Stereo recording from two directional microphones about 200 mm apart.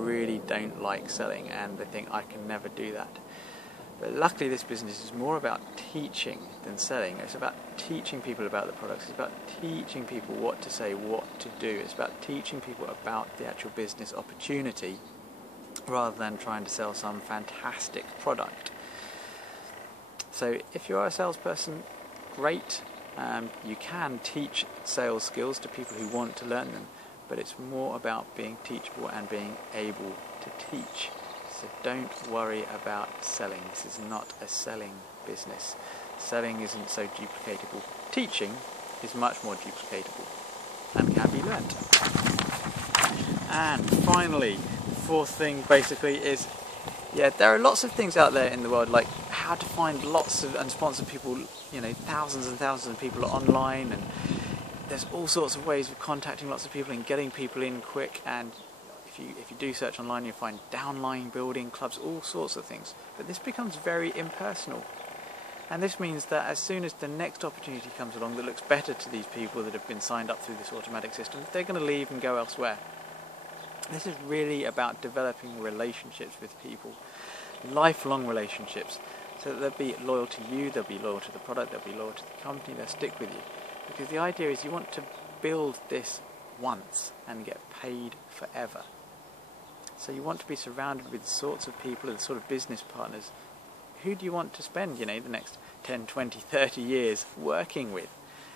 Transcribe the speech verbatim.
really don't like selling and they think I can never do that. But luckily this business is more about teaching than selling. It's about teaching people about the products. It's about teaching people what to say, what to do. It's about teaching people about the actual business opportunity rather than trying to sell some fantastic product. So if you are a salesperson, great. Um, you can teach sales skills to people who want to learn them, but it's more about being teachable and being able to teach. So don't worry about selling. This is not a selling business. Selling isn't so duplicatable. Teaching is much more duplicatable and can be learned. And finally, the fourth thing basically is, yeah, there are lots of things out there in the world, like how to find lots of and sponsor people, you know, thousands and thousands of people online, and there's all sorts of ways of contacting lots of people and getting people in quick. And If you, if you do search online, you'll find downline building clubs, all sorts of things. But this becomes very impersonal. And this means that as soon as the next opportunity comes along that looks better to these people that have been signed up through this automatic system, they're going to leave and go elsewhere. This is really about developing relationships with people, lifelong relationships, so that they'll be loyal to you, they'll be loyal to the product, they'll be loyal to the company, they'll stick with you. Because the idea is you want to build this once and get paid forever. So you want to be surrounded with the sorts of people, the sort of business partners. Who do you want to spend, you know, the next ten, twenty, thirty years working with?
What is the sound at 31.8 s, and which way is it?
Speech, 5° right (ahead or behind).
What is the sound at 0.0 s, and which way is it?
Speech, 5° right (ahead or behind).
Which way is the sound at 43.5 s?
5° right (ahead or behind).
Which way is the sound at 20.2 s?
5° right (ahead or behind).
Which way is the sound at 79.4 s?
5° right (ahead or behind).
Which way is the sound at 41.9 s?
15° right (ahead or behind).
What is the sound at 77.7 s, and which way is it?
Speech, 5° right (ahead or behind).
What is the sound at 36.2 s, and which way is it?
Speech, 5° right (ahead or behind).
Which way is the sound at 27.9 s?
5° right (ahead or behind).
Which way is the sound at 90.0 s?
5° right (ahead or behind).